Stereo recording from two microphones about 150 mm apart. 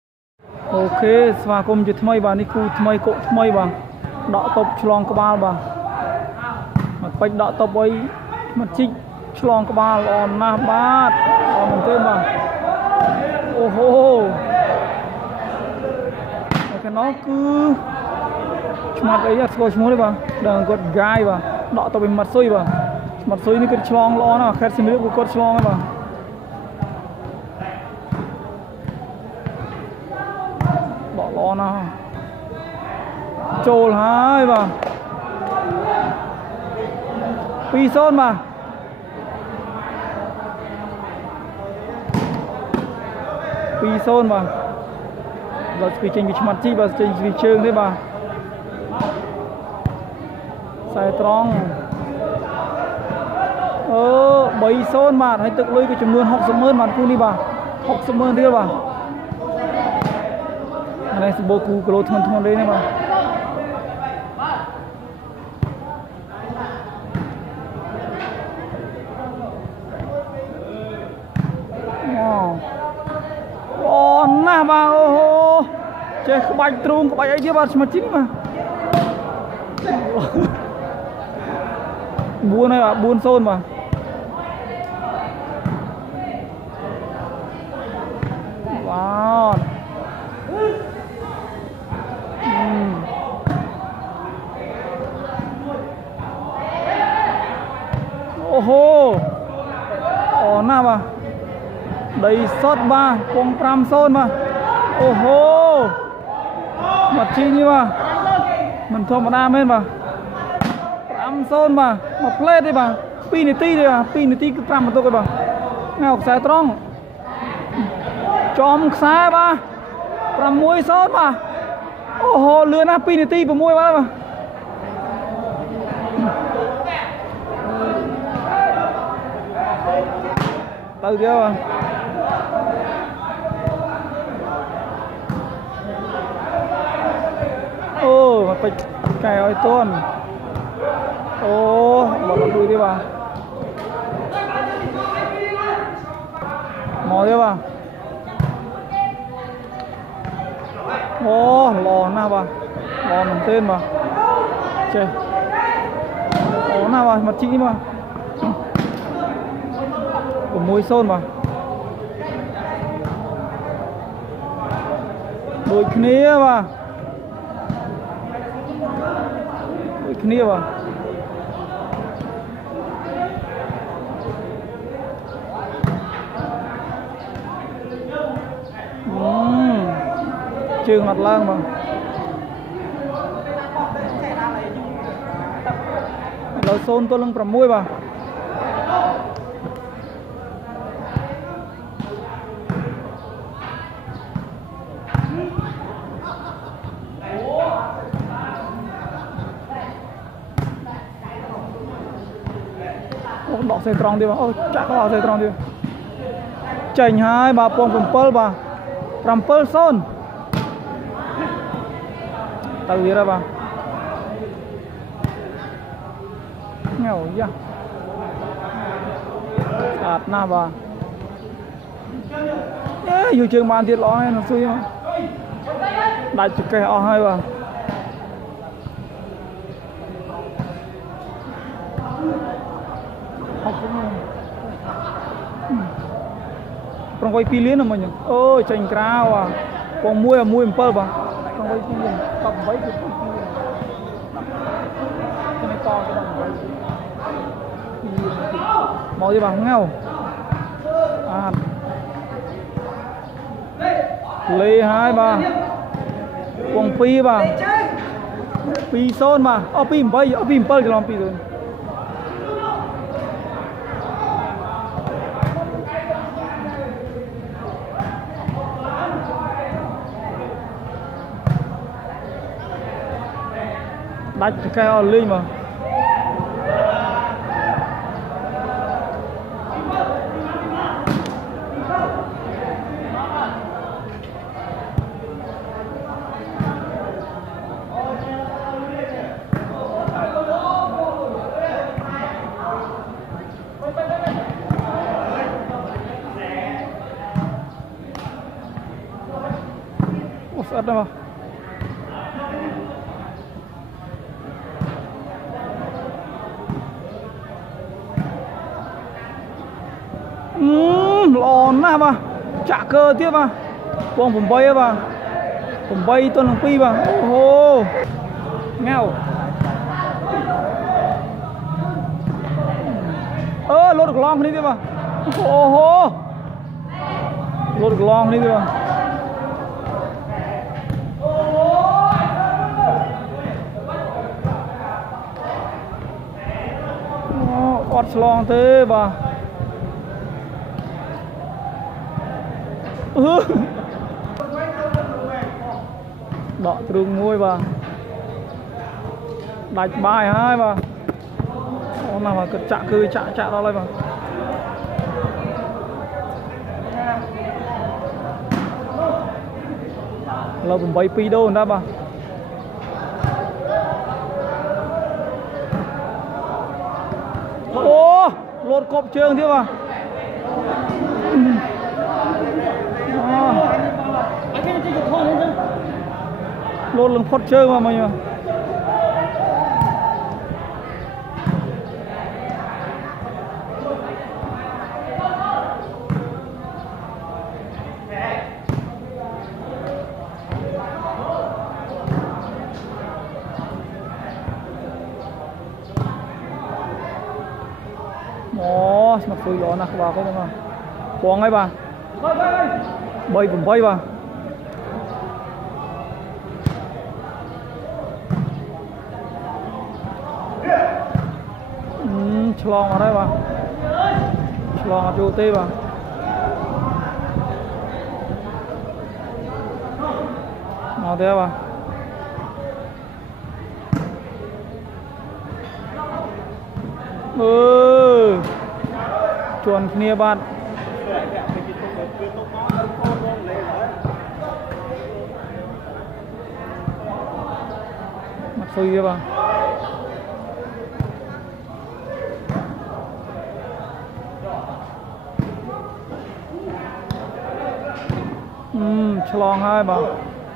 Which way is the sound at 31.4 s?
15° right (ahead or behind).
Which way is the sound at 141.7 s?
15° right (ahead or behind).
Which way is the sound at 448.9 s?
10° right (ahead or behind).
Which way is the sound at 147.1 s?
15° right (ahead or behind).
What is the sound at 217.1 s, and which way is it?
Speech, 20° right (ahead or behind).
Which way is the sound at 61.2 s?
10° right (ahead or behind).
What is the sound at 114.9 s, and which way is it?
A woman's voice, 10° right (ahead or behind).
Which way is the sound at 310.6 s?
10° right (ahead or behind).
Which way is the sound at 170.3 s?
5° right (ahead or behind).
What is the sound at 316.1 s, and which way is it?
Speech, 5° right (ahead or behind).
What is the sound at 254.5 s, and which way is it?
Speech, 10° right (ahead or behind).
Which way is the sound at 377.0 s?
10° right (ahead or behind).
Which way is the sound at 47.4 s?
5° right (ahead or behind).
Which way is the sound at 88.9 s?
20° right (ahead or behind).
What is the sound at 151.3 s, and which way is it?
Speech, 15° right (ahead or behind).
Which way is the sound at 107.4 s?
5° right (ahead or behind).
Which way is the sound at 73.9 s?
10° right (ahead or behind).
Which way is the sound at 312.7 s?
10° right (ahead or behind).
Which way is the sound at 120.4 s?
35° right (ahead or behind).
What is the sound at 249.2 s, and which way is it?
Speech, 25° right (ahead or behind).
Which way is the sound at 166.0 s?
15° right (ahead or behind).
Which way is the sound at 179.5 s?
15° right (ahead or behind).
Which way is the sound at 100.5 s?
15° right (ahead or behind).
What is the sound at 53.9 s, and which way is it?
A man's voice, 15° right (ahead or behind).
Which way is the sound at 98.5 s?
10° right (ahead or behind).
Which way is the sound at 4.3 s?
20° right (ahead or behind).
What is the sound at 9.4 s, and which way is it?
A man's voice, 15° right (ahead or behind).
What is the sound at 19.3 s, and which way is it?
A man's voice, 5° right (ahead or behind).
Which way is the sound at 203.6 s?
20° right (ahead or behind).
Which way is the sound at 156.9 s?
15° right (ahead or behind).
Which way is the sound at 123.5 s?
5° left (ahead or behind).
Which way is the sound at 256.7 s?
10° right (ahead or behind).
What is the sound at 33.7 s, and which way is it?
Speech, 15° right (ahead or behind).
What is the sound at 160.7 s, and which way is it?
Speech, 10° right (ahead or behind).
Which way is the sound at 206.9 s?
5° right (ahead or behind).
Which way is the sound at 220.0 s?
25° right (ahead or behind).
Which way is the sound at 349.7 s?
20° right (ahead or behind).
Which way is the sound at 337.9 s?
10° right (ahead or behind).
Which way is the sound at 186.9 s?
15° right (ahead or behind).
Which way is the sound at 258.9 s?
25° right (ahead or behind).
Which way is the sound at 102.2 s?
20° right (ahead or behind).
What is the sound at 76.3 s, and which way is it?
Speech, 20° right (ahead or behind).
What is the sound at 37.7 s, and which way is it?
Speech, 10° right (ahead or behind).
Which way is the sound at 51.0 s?
15° right (ahead or behind).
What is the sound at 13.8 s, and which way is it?
A man's voice, 15° right (ahead or behind).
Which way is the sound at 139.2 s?
10° right (ahead or behind).